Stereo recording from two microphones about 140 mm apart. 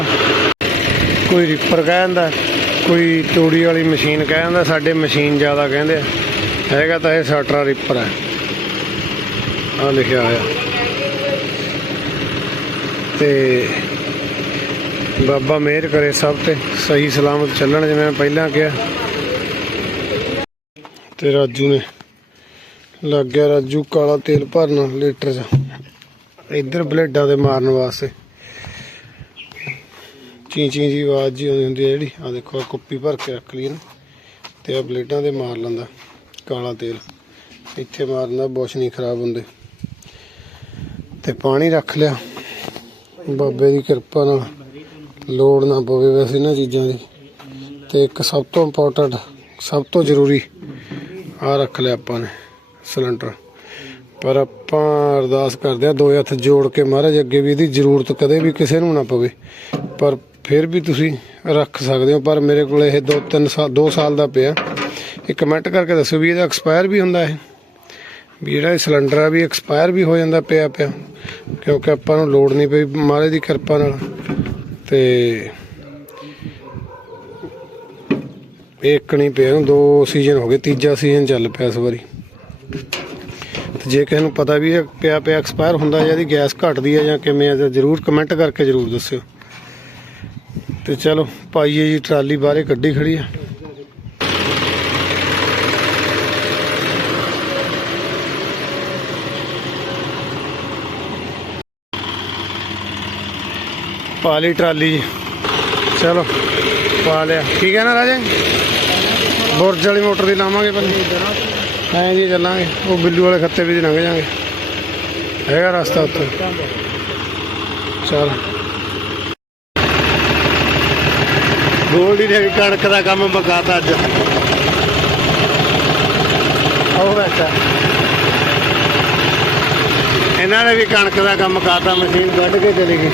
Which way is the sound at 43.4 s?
35° right (ahead or behind).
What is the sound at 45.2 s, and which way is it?
Speech, 35° right (ahead or behind).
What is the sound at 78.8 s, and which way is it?
Speech, 5° right (ahead or behind).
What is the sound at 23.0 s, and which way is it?
Speech, centre (ahead or behind).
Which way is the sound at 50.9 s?
5° right (ahead or behind).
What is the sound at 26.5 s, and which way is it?
A man's voice, 10° right (ahead or behind).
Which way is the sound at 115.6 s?
10° right (ahead or behind).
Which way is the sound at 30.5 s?
5° right (ahead or behind).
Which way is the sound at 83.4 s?
10° right (ahead or behind).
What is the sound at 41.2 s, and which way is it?
Speech, 20° right (ahead or behind).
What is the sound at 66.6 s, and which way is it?
Speech, centre (ahead or behind).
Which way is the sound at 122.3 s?
10° left (ahead or behind).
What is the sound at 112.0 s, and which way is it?
Speech, 30° right (ahead or behind).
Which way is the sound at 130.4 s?
Centre (ahead or behind).